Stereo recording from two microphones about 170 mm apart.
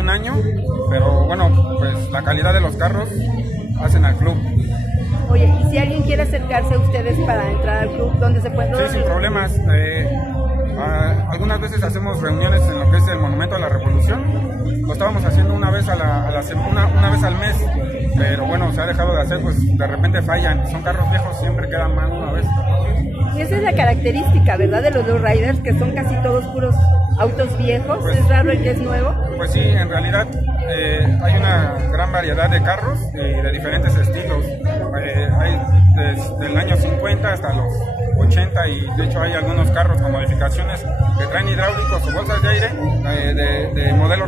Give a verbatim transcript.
Un año, pero bueno, pues la calidad de los carros hacen al club. Oye, y si alguien quiere acercarse a ustedes para entrar al club, ¿dónde se puede? Sí, sin problemas. Eh, uh, algunas veces hacemos reuniones en lo que es el Monumento a la Revolución. Lo estábamos haciendo una vez a la, a la una, una vez al mes, pero bueno, se ha dejado de hacer, pues de repente fallan. Son carros viejos, siempre quedan mal una vez. Y esa es la característica, ¿verdad?, de los lowriders, que son casi todos puros autos viejos. Pues, es raro el que es nuevo. Pues sí, en realidad eh, hay una gran variedad de carros y eh, de diferentes estilos. Eh, hay desde el año cincuenta hasta los ochenta, y de hecho hay algunos carros con modificaciones que traen hidráulicos o bolsas de aire eh, de, de modelos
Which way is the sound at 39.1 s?
15° right (ahead or behind).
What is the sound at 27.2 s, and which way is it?
A woman's voice, 5° right (ahead or behind).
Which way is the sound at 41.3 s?
15° right (ahead or behind).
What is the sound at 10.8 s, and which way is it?
Music, 15° right (ahead or behind).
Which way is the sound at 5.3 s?
5° right (ahead or behind).